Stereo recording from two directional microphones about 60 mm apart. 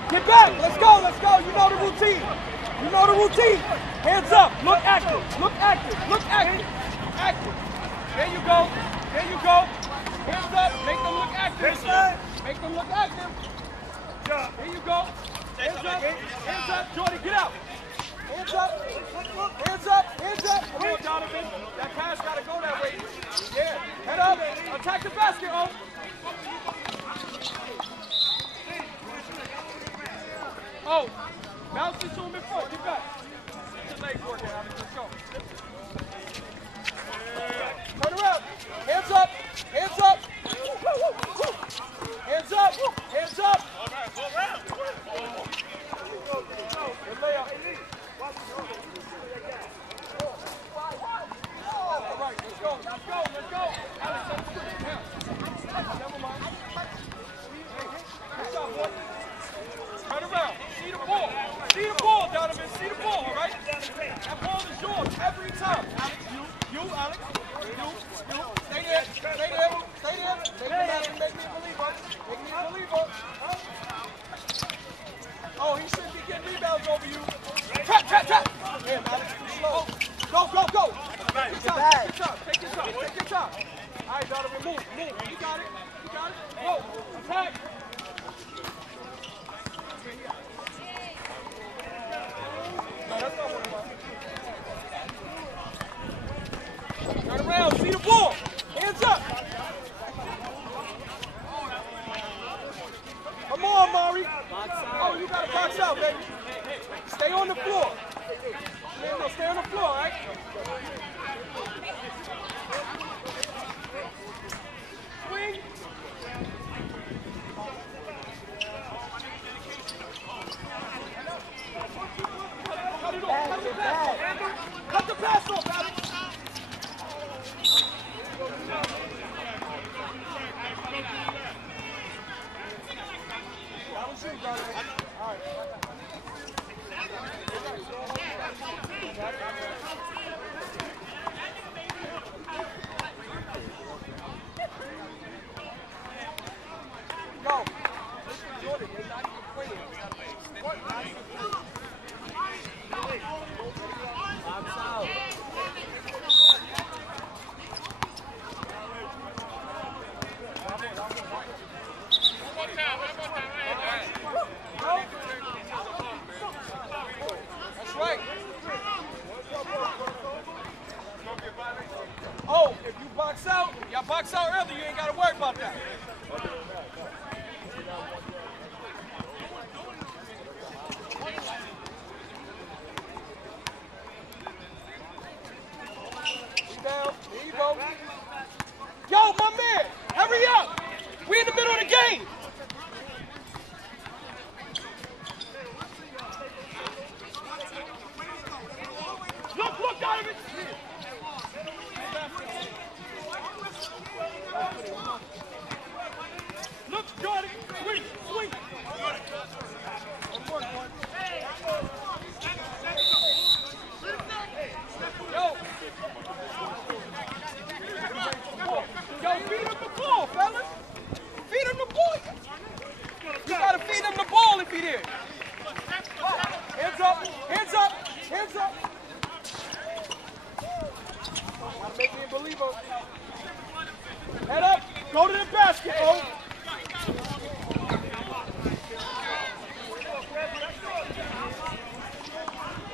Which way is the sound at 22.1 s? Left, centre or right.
Right.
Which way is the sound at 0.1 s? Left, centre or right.
Left.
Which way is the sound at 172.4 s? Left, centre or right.
Right.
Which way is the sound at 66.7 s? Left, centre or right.
Right.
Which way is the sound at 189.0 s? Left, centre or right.
Right.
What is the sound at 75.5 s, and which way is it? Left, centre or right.
Speech, right.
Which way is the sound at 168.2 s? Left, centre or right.
Left.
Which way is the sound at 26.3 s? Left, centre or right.
Left.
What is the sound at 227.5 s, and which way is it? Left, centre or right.
Basketball bounce, right.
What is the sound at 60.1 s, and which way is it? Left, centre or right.
Run, centre.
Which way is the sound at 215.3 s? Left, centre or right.
Centre.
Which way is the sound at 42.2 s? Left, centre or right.
Right.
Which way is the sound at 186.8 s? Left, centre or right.
Right.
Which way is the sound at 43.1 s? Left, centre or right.
Right.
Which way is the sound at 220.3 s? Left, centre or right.
Centre.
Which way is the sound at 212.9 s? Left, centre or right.
Centre.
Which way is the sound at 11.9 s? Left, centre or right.
Right.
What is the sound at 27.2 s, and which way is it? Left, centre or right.
Clip-clop, centre.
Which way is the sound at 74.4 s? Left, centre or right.
Centre.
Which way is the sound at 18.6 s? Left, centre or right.
Right.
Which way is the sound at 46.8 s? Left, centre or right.
Right.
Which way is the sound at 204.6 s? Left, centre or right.
Left.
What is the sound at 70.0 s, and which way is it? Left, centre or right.
Speech, right.